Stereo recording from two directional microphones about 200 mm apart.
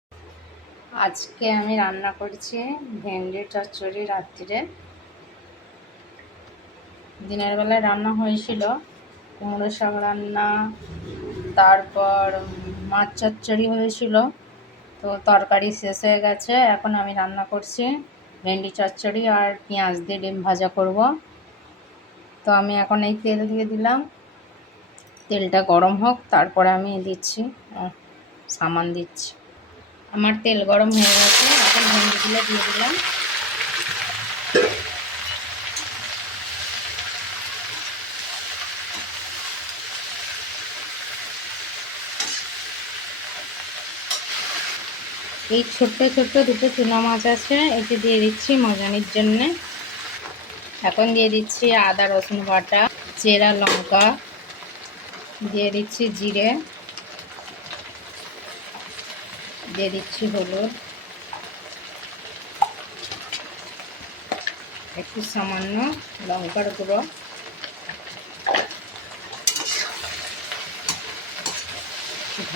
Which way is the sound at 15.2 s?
25° left (ahead or behind).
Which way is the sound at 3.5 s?
20° left (ahead or behind).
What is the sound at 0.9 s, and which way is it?
A woman's voice, 30° left (ahead or behind).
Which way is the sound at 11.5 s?
25° left (ahead or behind).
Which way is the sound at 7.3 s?
25° left (ahead or behind).